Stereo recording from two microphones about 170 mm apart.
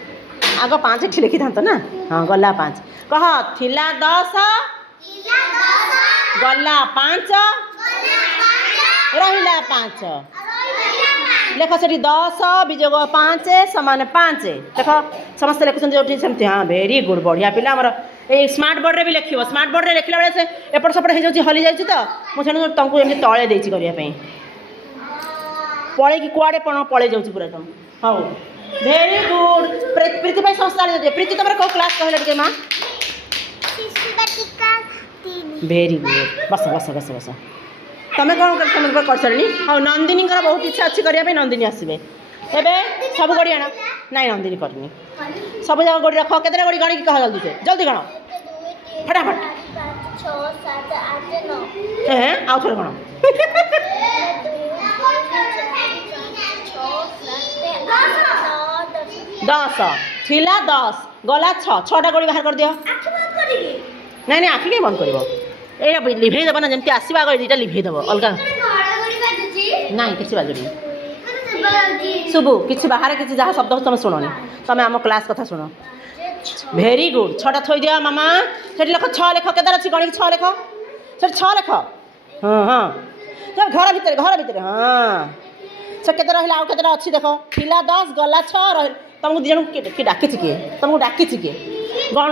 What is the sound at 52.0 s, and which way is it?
Speech, 5° left (ahead or behind).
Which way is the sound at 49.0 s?
Centre (ahead or behind).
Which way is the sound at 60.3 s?
20° left (ahead or behind).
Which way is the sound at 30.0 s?
15° right (ahead or behind).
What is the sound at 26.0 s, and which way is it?
A woman's voice, 5° right (ahead or behind).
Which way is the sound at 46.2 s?
20° left (ahead or behind).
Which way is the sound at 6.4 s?
10° left (ahead or behind).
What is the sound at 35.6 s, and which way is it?
A woman's voice, centre (ahead or behind).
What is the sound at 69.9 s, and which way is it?
A woman's voice, 5° right (ahead or behind).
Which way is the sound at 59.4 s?
5° left (ahead or behind).